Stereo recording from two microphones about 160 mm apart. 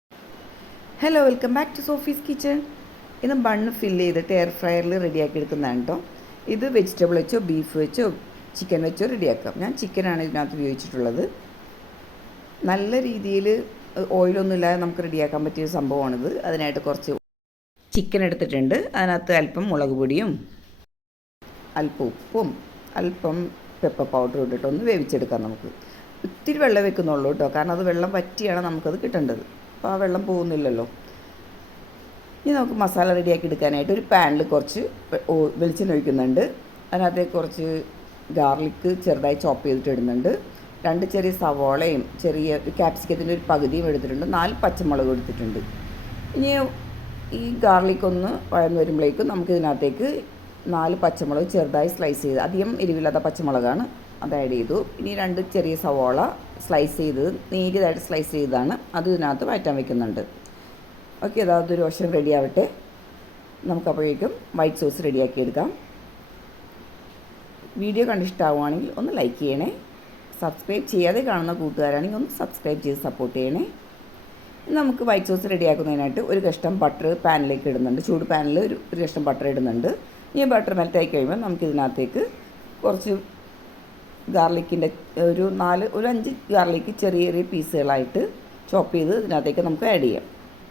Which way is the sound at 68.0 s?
10° left (ahead or behind).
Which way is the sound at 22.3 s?
10° left (ahead or behind).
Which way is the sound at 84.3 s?
15° left (ahead or behind).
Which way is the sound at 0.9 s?
10° left (ahead or behind).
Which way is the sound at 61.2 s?
15° left (ahead or behind).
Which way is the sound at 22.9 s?
10° left (ahead or behind).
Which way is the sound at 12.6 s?
10° left (ahead or behind).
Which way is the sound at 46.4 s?
15° left (ahead or behind).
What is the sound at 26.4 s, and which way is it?
Speech, 10° left (ahead or behind).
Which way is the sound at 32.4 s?
10° left (ahead or behind).